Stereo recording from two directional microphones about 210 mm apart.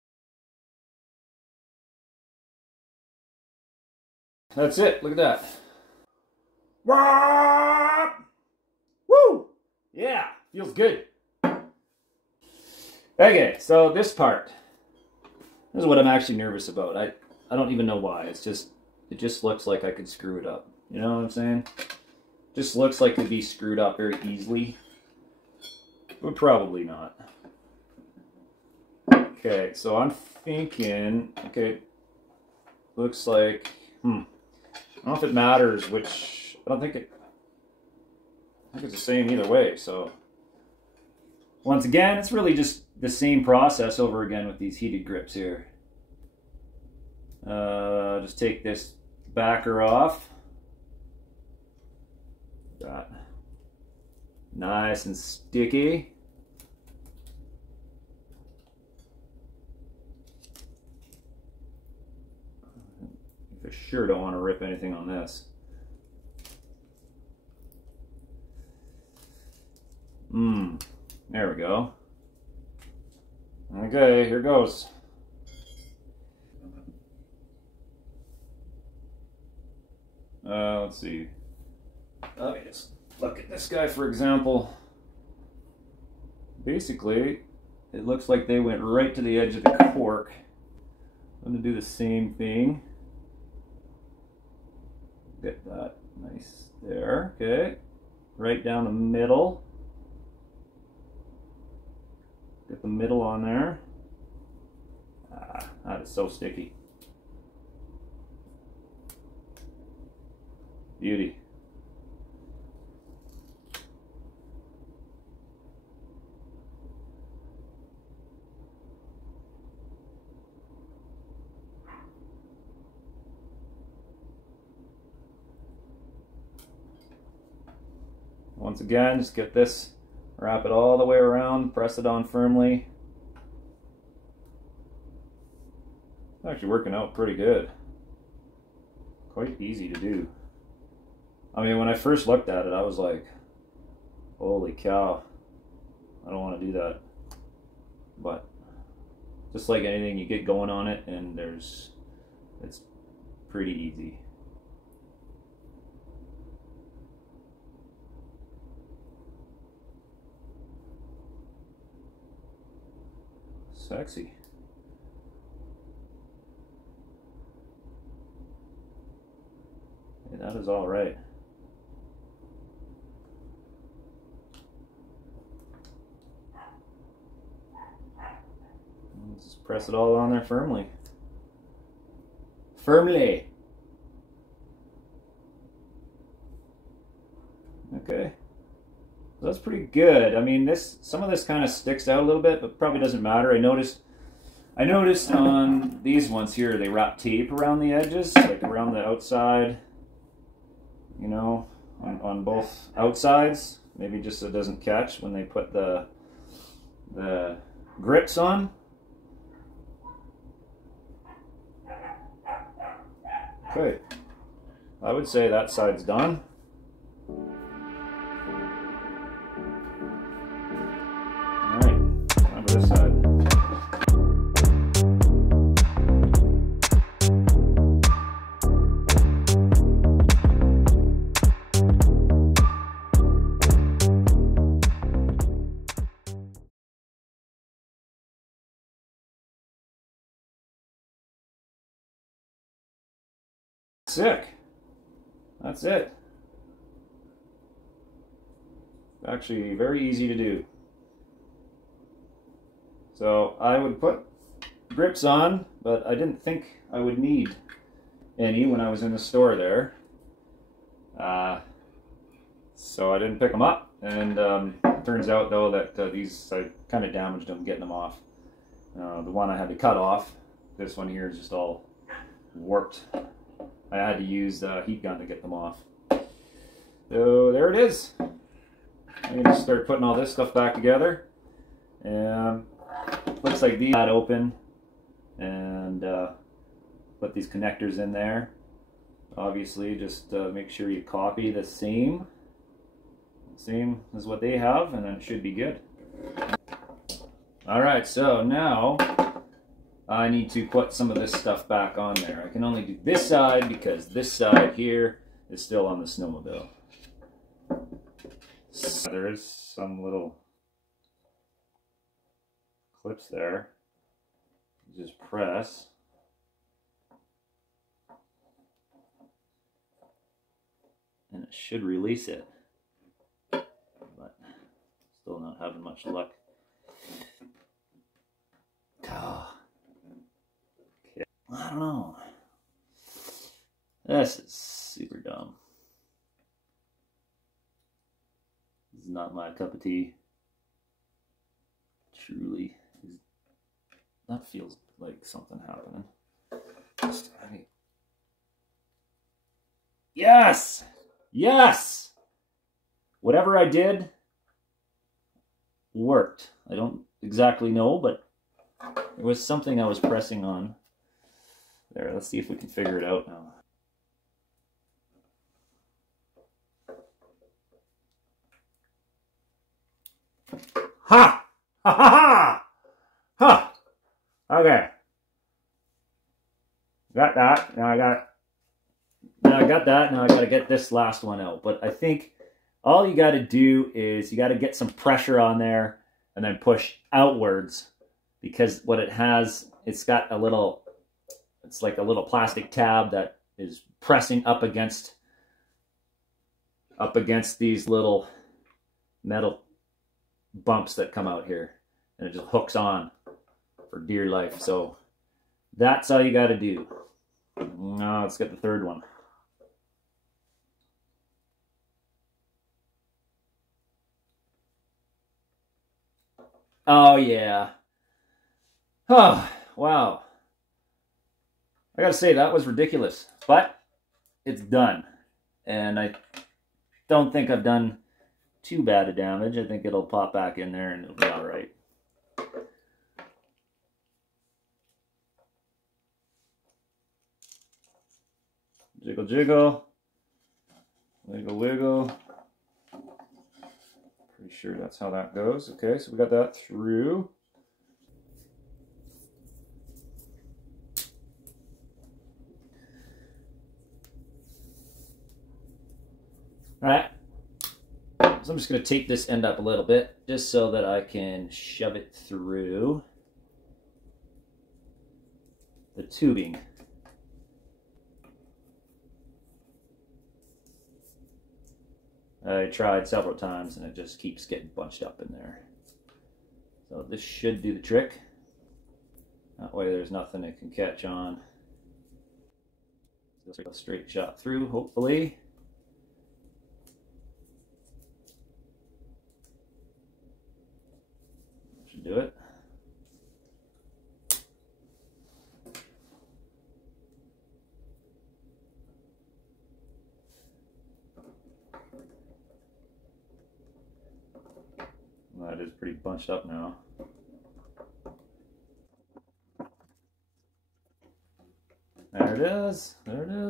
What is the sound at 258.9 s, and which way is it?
Speech, 20° left (ahead or behind).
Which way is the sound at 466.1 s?
15° left (ahead or behind).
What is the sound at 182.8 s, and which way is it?
Speech, 15° left (ahead or behind).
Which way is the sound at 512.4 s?
15° left (ahead or behind).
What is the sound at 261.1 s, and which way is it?
Speech, 25° left (ahead or behind).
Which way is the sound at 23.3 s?
15° left (ahead or behind).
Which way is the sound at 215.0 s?
20° left (ahead or behind).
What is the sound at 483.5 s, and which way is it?
Speech, 15° left (ahead or behind).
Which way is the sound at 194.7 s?
5° left (ahead or behind).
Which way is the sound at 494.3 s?
10° left (ahead or behind).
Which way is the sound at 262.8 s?
25° left (ahead or behind).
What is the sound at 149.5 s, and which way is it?
Speech, 15° left (ahead or behind).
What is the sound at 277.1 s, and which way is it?
Speech, 20° left (ahead or behind).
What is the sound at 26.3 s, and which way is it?
Speech, 20° left (ahead or behind).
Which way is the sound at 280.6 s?
20° left (ahead or behind).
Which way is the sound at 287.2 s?
10° left (ahead or behind).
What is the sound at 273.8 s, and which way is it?
Speech, 15° left (ahead or behind).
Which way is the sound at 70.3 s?
15° left (ahead or behind).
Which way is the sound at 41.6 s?
10° left (ahead or behind).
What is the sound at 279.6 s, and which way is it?
Speech, 20° left (ahead or behind).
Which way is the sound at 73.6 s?
20° left (ahead or behind).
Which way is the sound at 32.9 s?
20° left (ahead or behind).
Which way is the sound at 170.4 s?
15° left (ahead or behind).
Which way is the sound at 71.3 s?
15° left (ahead or behind).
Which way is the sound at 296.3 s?
Centre (ahead or behind).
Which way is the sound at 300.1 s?
20° left (ahead or behind).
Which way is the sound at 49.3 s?
10° left (ahead or behind).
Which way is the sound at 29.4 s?
20° left (ahead or behind).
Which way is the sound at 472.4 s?
15° left (ahead or behind).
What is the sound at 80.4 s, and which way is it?
Speech, 10° left (ahead or behind).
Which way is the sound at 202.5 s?
15° left (ahead or behind).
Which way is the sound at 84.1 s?
20° left (ahead or behind).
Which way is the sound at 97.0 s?
10° left (ahead or behind).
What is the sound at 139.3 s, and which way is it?
Speech, 15° left (ahead or behind).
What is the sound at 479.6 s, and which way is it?
Speech, 20° left (ahead or behind).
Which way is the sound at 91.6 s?
10° left (ahead or behind).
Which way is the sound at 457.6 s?
15° left (ahead or behind).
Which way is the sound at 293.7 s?
10° left (ahead or behind).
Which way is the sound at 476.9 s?
20° left (ahead or behind).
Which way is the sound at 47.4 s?
10° left (ahead or behind).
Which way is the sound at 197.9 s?
15° left (ahead or behind).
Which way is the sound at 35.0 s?
20° left (ahead or behind).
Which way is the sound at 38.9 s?
20° left (ahead or behind).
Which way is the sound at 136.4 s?
15° left (ahead or behind).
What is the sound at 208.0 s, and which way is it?
Speech, 15° left (ahead or behind).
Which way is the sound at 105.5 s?
10° left (ahead or behind).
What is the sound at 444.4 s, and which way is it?
Speech, 15° left (ahead or behind).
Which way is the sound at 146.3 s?
15° left (ahead or behind).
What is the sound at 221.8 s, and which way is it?
Music, centre (ahead or behind).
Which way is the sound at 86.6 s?
20° left (ahead or behind).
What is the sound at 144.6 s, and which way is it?
Speech, 15° left (ahead or behind).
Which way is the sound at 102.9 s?
5° left (ahead or behind).